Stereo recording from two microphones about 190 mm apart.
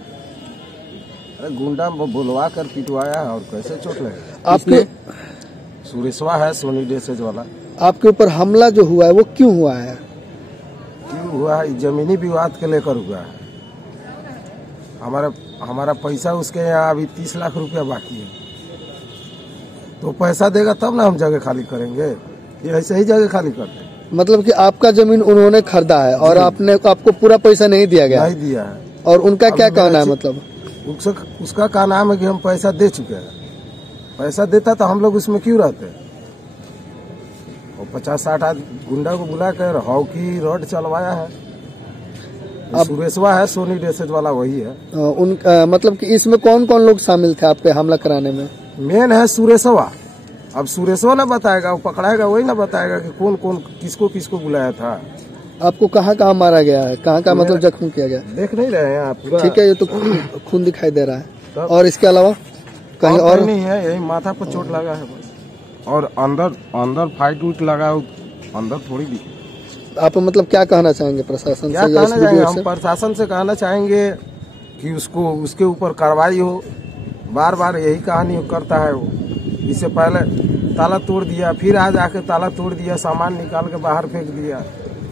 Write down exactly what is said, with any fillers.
अरे गुंडा बुलवा कर पिटवाया है और कैसे चोट लगेगा? आपने सुरेशवा है सोनी डेसेज वाला। आपके ऊपर हमला जो हुआ है वो क्यों हुआ है? क्यों हुआ है? जमीनी विवाद के लेकर हुआ है। हमारा हमारा पैसा उसके यहाँ अभी तीस लाख रुपया बाकी है, तो पैसा देगा तब ना हम जगह खाली करेंगे। ये ऐसे ही जगह खाली करते। मतलब कि आपका जमीन उन्होंने खरीदा है और आपने आपको पूरा पैसा नहीं दिया गया? नहीं दिया है। और उनका क्या कहना है? मतलब उसका उसका क्या नाम है कि हम पैसा दे चुके हैं। पैसा देता तो हम लोग उसमें क्यों रहते? और पचास साठ आदमी गुंडा को बुला कर हॉकी रोड चलवाया है। सुरेशवा है सोनी डेसेज वाला, वही है। उन आ, मतलब कि इसमें कौन कौन लोग शामिल थे आप पे हमला कराने में? मेन है सुरेशवा। अब सुरेशवा ना बताएगा, वो पकड़ाएगा, वही ना बताएगा कि कौन कौन किसको किसको बुलाया था। आपको कहाँ कहाँ मारा गया है, कहाँ कहाँ मतलब जख्म किया गया? देख नहीं रहे हैं आप पूरा? ठीक है, ये तो खून दिखाई दे रहा है। और इसके अलावा कहीं और, और नहीं है? यही माथा पर चोट लगा है बस। और अंदर अंदर फाइट उट लगा, अंदर थोड़ी भी। आप मतलब क्या कहना चाहेंगे प्रशासन क्या से? कहना चाहेंगे हम प्रशासन से कहना चाहेंगे कि उसको उसके ऊपर कार्रवाई हो। बार बार यही कहानी करता है वो। इससे पहले ताला तोड़ दिया, फिर आज आके ताला तोड़ दिया, सामान निकाल के बाहर फेंक दिया।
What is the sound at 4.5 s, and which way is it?
A man's voice, centre (ahead or behind).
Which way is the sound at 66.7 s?
5° left (ahead or behind).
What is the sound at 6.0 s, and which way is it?
A man's voice, 5° right (ahead or behind).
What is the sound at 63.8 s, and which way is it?
A man's voice, centre (ahead or behind).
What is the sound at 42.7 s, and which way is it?
Speech, 5° right (ahead or behind).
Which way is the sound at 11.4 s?
5° right (ahead or behind).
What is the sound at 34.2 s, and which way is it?
A man's voice, centre (ahead or behind).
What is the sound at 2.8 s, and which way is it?
A man's voice, 5° right (ahead or behind).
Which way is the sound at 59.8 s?
15° right (ahead or behind).